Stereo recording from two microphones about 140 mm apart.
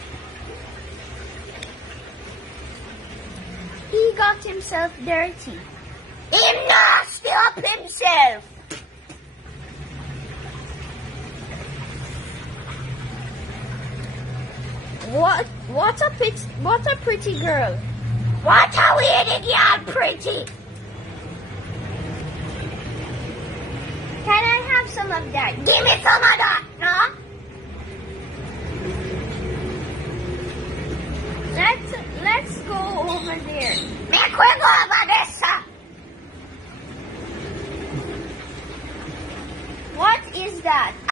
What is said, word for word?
He got himself dirty. He nasty up himself. What? What a pit, What a pretty girl. What a weird girl, pretty. Can I have some of that? Give me some of that, no? Let's let's go over there. Make we go over there, sir. What is that?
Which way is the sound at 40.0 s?
20° left (ahead or behind).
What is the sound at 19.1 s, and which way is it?
Music, centre (ahead or behind).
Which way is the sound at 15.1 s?
25° left (ahead or behind).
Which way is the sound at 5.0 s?
5° left (ahead or behind).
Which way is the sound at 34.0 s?
20° left (ahead or behind).